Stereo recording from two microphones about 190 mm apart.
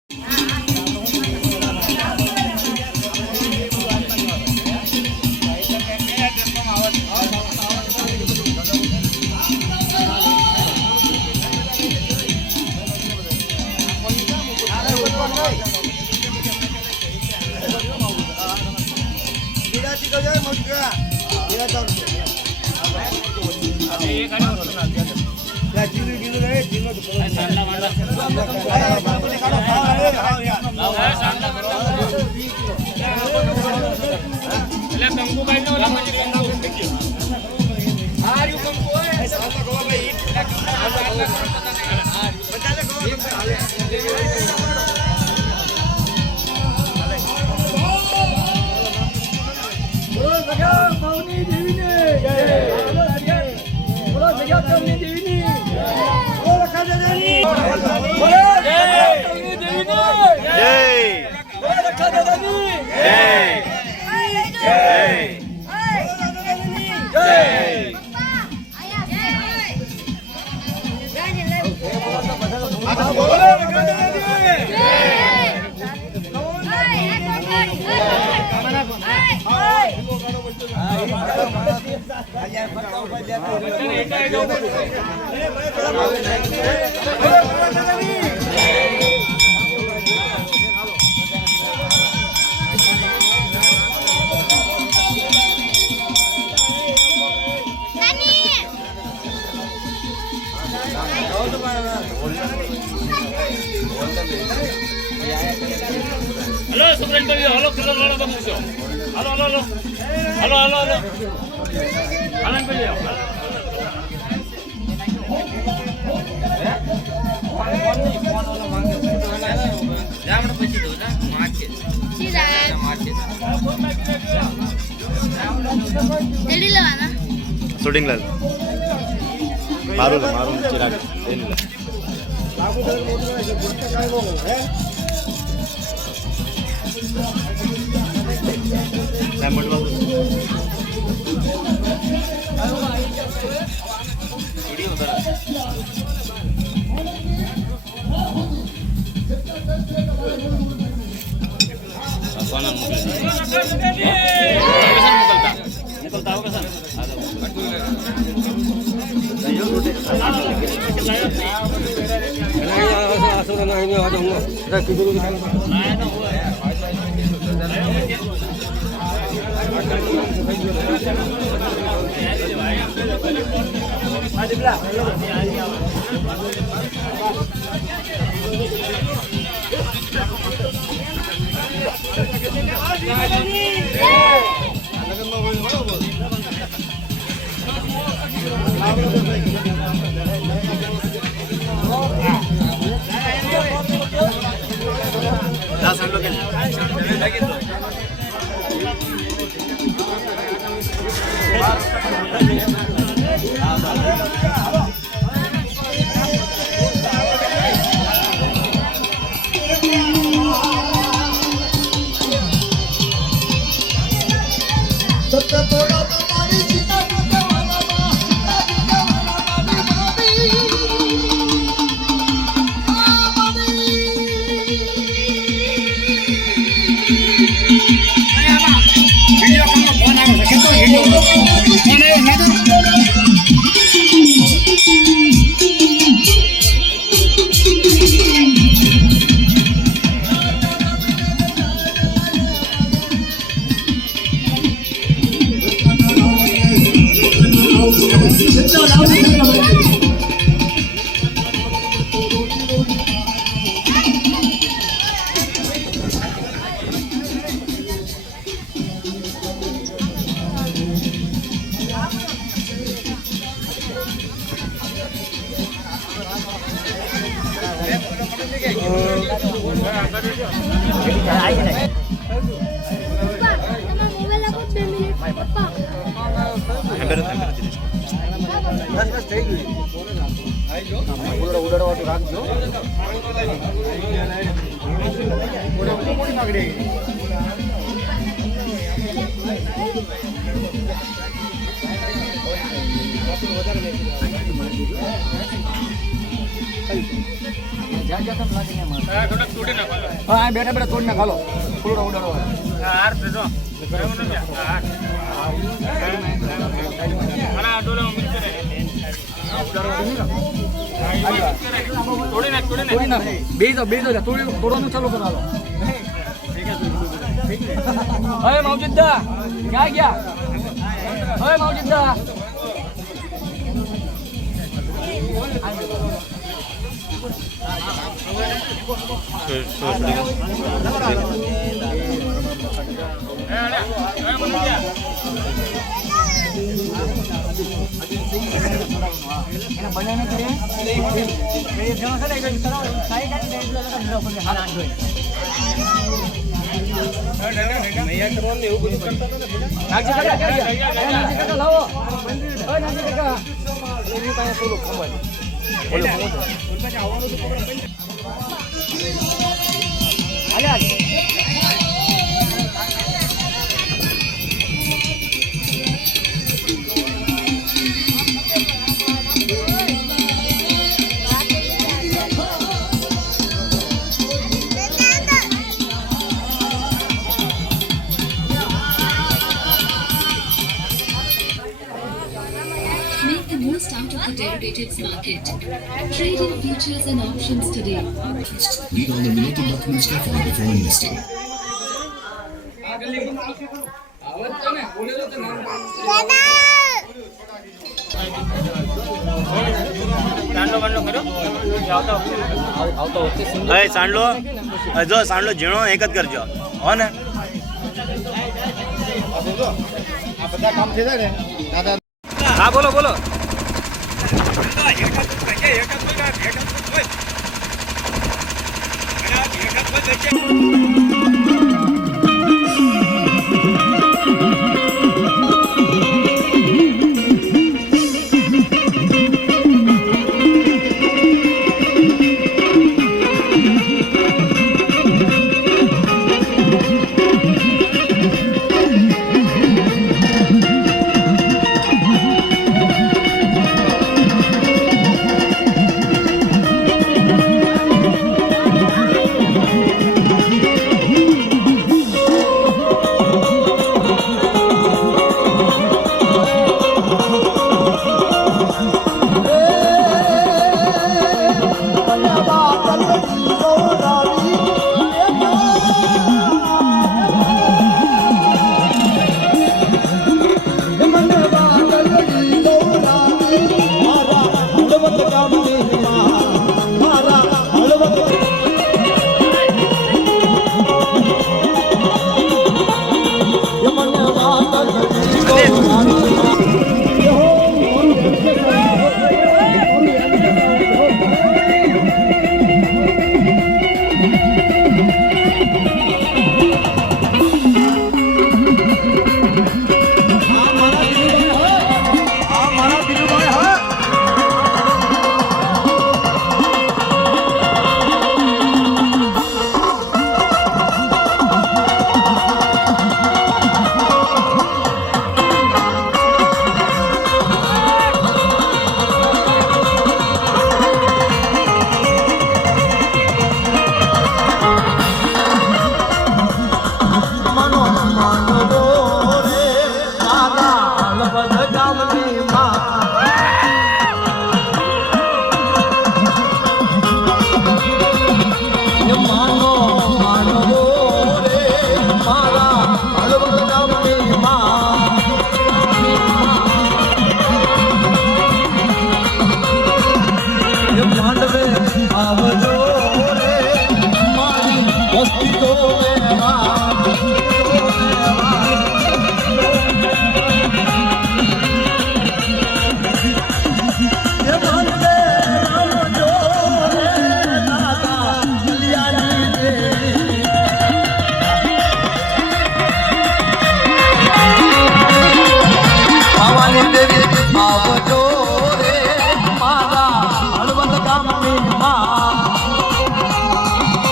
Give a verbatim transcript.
Halo, sebentar lagi. Halo, halo, halo, bang Musuh. Halo, halo, halo. Halo, halo, halo. Alan beliau. Ya? Pon ni, pon orang manggil. Jangan lupa situ, dah macet. Siapa? Macet. Jadi lo mana? Shooting lal. Maru, maru cirak. Ini lah. Aku dari motor aja, buat kau ngomong, eh? Lemon water. Video udah. Apa nama? Pesan mukul tak? બેઠા બેઠા તોડી ના ખાલો ફૂલડો ઉડાડો હાર દેજો હાર બે દો બે દો થોડી થોડોનું ચાલુ કરાવો. હવે મૌજુદ્દા ક્યાં ગયા? હવે મૌજુદ્દા બનાને કરે એ જણા છે ને એક સરાવ સાઈ કાઢી દે એટલે નરફને હાથ જોઈ નૈયા કરવાનું એવું બધું કરતા હતા. નાજી કાકા ક્યાં ગયા? નાજી કાકા લાવો. ઓય નાજી કાકા એની પાસે થોડું ખબર ઓલો ખબર પછી આવવાનું તો ખબર પડી. હાલે હાલે out of the derivatives market. Trade in futures and options today. Read all the related documents carefully before investing. સાંડલો જો સાંડલો ઝીણો એક જ કરજો હો ને બધા કામ થઈ જાય ને દાદા. હા બોલો બોલો.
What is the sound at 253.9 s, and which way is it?
Music, 45° left (ahead or behind).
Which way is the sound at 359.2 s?
55° left (ahead or behind).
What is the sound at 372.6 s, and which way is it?
Music, 30° left (ahead or behind).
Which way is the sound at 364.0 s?
60° left (ahead or behind).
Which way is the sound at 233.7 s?
35° right (ahead or behind).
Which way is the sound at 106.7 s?
60° left (ahead or behind).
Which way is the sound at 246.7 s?
15° right (ahead or behind).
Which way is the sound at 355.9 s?
50° left (ahead or behind).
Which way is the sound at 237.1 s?
35° right (ahead or behind).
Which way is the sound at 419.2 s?
Centre (ahead or behind).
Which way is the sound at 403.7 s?
5° left (ahead or behind).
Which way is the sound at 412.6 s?
Centre (ahead or behind).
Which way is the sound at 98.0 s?
30° left (ahead or behind).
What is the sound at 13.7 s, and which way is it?
Music, 65° left (ahead or behind).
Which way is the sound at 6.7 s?
65° left (ahead or behind).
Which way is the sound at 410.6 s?
45° right (ahead or behind).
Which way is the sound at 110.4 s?
40° left (ahead or behind).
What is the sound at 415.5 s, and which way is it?
Speech, 55° left (ahead or behind).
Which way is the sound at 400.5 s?
5° left (ahead or behind).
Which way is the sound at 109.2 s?
50° left (ahead or behind).